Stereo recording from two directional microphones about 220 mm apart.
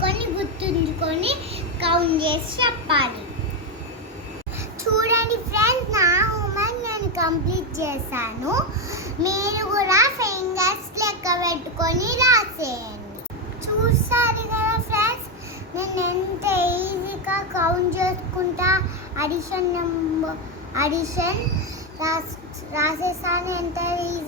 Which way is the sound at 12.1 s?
15° right (ahead or behind).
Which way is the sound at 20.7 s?
15° right (ahead or behind).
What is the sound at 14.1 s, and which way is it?
Child singing, 10° right (ahead or behind).